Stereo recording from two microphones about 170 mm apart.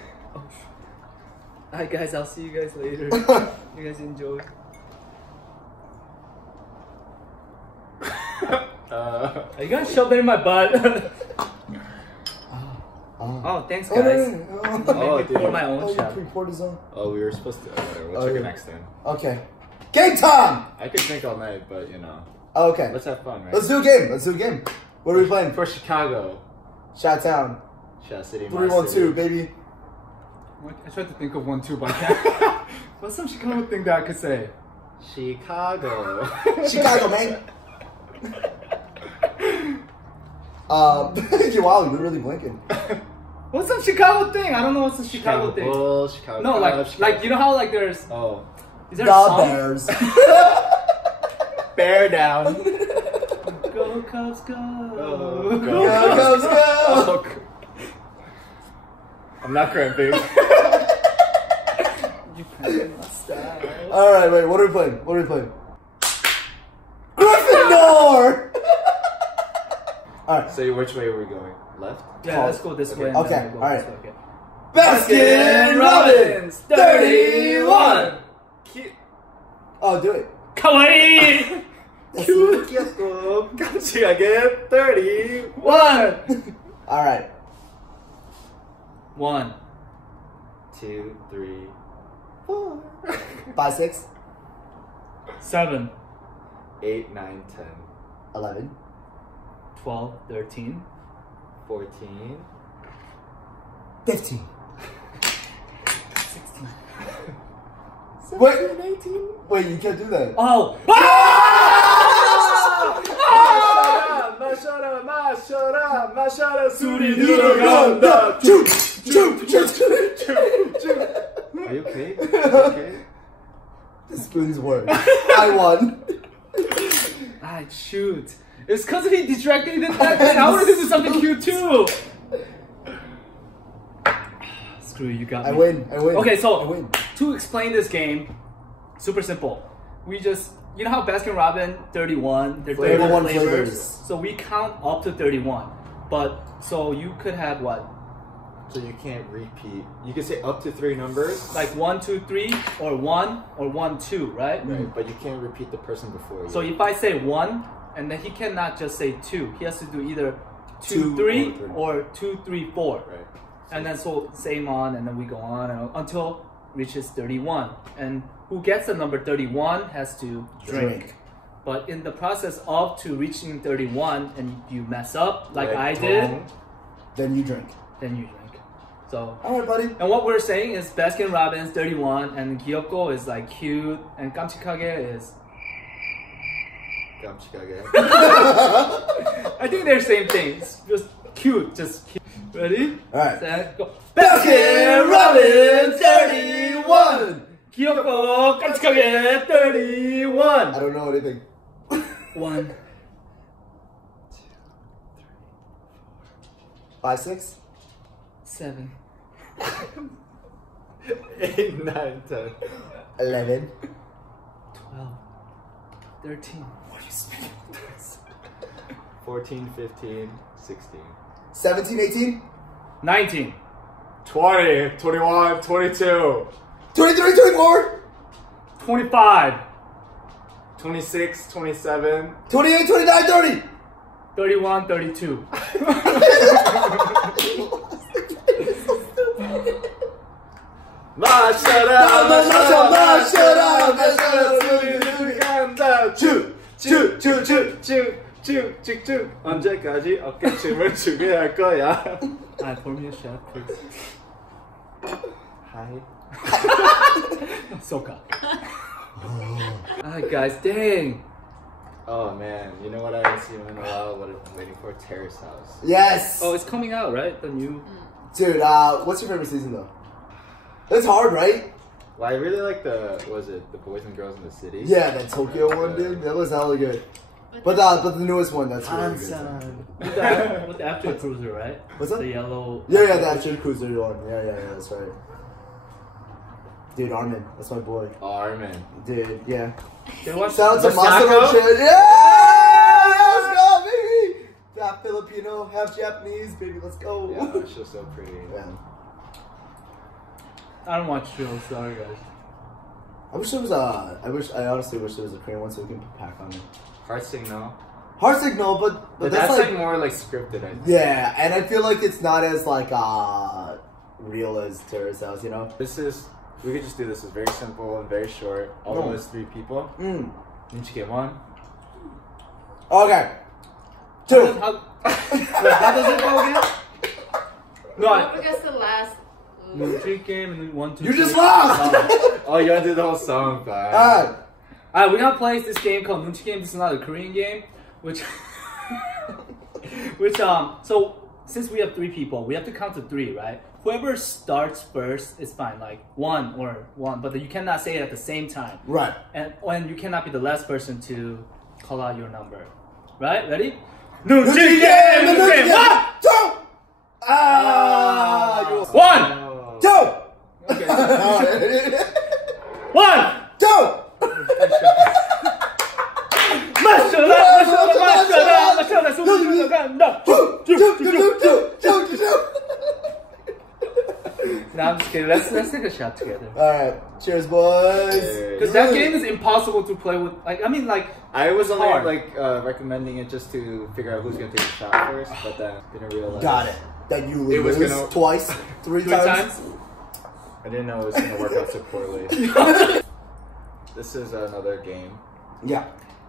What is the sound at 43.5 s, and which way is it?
A woman's voice, 10° left (ahead or behind).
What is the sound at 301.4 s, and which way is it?
Speech, 10° right (ahead or behind).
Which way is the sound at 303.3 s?
20° left (ahead or behind).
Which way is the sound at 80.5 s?
10° left (ahead or behind).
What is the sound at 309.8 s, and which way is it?
Speech, 10° right (ahead or behind).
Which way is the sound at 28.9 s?
20° left (ahead or behind).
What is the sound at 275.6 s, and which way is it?
Speech, 20° left (ahead or behind).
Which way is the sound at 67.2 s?
20° left (ahead or behind).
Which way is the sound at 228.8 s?
10° left (ahead or behind).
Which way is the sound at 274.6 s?
10° right (ahead or behind).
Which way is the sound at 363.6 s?
25° left (ahead or behind).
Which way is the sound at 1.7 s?
10° left (ahead or behind).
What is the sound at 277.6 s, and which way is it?
Speech, 20° left (ahead or behind).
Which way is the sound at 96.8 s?
10° right (ahead or behind).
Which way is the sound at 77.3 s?
25° right (ahead or behind).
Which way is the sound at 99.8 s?
5° left (ahead or behind).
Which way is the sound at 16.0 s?
20° left (ahead or behind).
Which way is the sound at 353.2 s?
5° left (ahead or behind).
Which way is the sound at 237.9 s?
20° left (ahead or behind).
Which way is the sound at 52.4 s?
20° left (ahead or behind).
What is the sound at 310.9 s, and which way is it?
Speech, 20° left (ahead or behind).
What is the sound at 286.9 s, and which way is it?
Speech, 20° left (ahead or behind).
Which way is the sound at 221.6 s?
25° left (ahead or behind).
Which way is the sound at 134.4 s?
10° left (ahead or behind).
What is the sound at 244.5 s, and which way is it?
Clapping, 15° right (ahead or behind).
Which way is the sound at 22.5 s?
20° left (ahead or behind).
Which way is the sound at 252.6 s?
5° left (ahead or behind).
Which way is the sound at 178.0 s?
5° left (ahead or behind).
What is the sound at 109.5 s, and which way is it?
A woman's voice, 20° left (ahead or behind).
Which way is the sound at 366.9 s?
5° left (ahead or behind).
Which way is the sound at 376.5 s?
25° left (ahead or behind).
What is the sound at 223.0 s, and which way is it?
Speech, 5° left (ahead or behind).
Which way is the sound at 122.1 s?
25° left (ahead or behind).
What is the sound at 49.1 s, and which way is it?
Speech, 25° right (ahead or behind).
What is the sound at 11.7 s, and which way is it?
Dishes, 10° right (ahead or behind).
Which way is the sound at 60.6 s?
20° left (ahead or behind).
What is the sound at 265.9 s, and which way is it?
Speech, 20° left (ahead or behind).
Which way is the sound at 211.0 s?
15° right (ahead or behind).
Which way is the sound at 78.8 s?
10° right (ahead or behind).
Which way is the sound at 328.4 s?
60° left (ahead or behind).